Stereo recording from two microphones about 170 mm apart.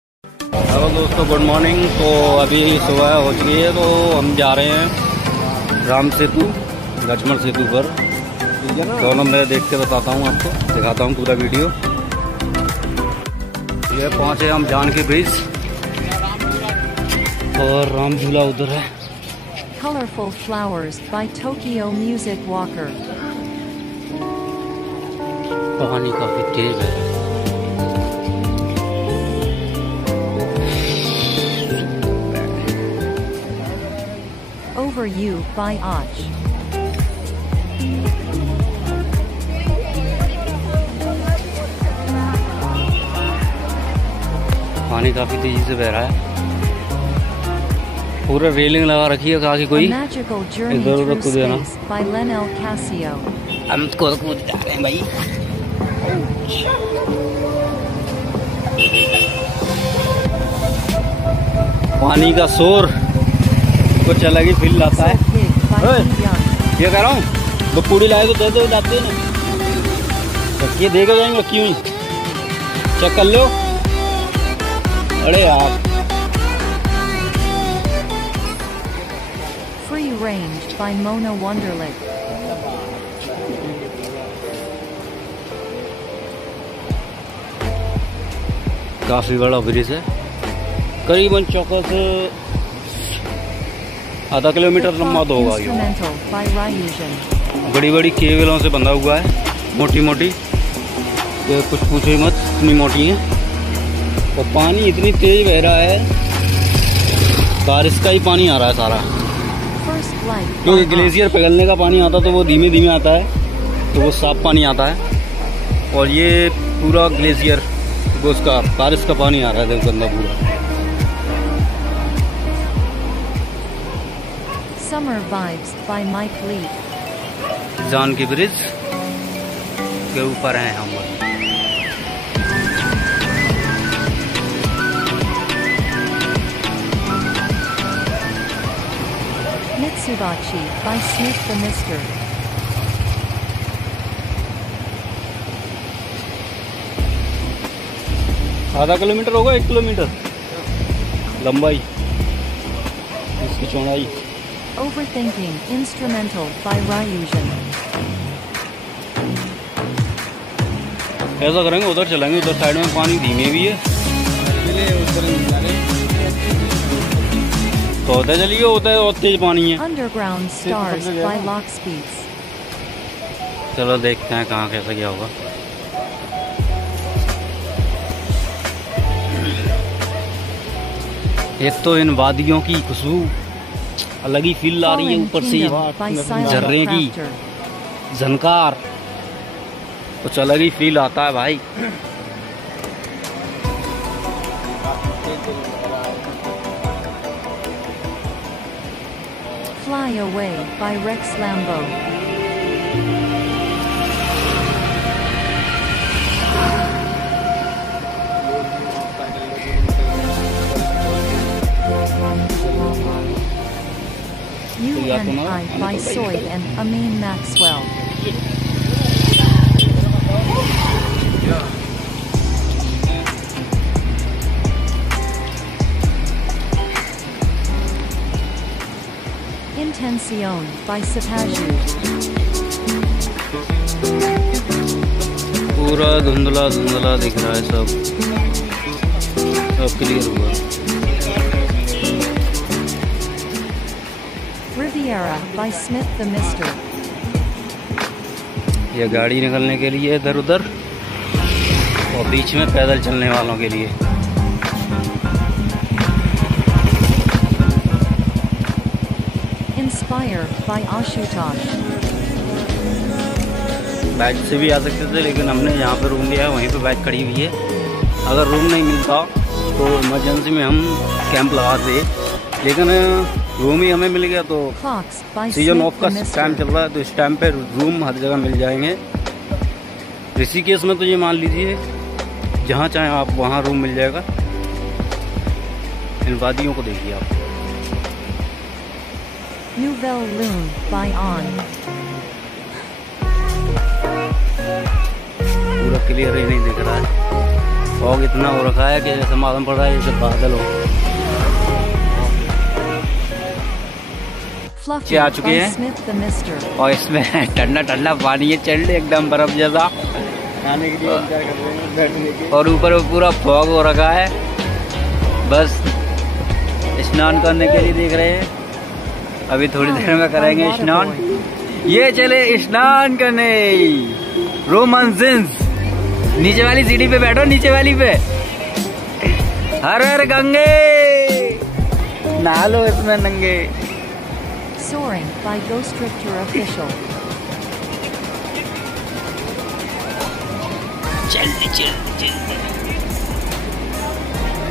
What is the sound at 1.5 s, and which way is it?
Speech, 20° right (ahead or behind).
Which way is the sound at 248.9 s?
15° right (ahead or behind).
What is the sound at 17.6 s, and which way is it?
Speech, 40° right (ahead or behind).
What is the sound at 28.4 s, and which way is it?
Music, centre (ahead or behind).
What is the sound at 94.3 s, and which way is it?
A man's voice, 25° right (ahead or behind).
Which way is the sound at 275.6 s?
15° right (ahead or behind).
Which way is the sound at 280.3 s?
25° right (ahead or behind).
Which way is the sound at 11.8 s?
Centre (ahead or behind).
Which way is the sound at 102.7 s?
25° right (ahead or behind).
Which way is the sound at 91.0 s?
35° right (ahead or behind).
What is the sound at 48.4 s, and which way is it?
Speech, 25° right (ahead or behind).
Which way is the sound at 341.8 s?
35° right (ahead or behind).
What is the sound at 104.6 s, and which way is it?
Speech, 50° right (ahead or behind).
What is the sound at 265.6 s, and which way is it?
Speech, centre (ahead or behind).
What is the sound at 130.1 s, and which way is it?
Speech, 5° right (ahead or behind).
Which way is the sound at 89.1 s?
35° right (ahead or behind).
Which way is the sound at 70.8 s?
45° right (ahead or behind).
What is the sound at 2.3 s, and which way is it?
Speech, 35° right (ahead or behind).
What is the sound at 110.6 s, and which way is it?
Speech, 35° right (ahead or behind).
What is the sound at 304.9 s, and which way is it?
Speech, 10° right (ahead or behind).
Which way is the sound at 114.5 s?
25° right (ahead or behind).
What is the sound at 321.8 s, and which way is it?
Speech, 10° right (ahead or behind).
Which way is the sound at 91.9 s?
50° right (ahead or behind).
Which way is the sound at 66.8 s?
20° right (ahead or behind).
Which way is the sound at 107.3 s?
40° right (ahead or behind).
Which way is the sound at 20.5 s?
Centre (ahead or behind).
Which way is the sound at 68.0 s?
40° right (ahead or behind).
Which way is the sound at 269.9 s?
Centre (ahead or behind).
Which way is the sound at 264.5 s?
15° right (ahead or behind).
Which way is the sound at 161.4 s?
10° right (ahead or behind).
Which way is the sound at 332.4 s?
20° right (ahead or behind).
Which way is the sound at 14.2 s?
20° right (ahead or behind).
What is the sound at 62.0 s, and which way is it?
Speech, 30° right (ahead or behind).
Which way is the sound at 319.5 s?
5° right (ahead or behind).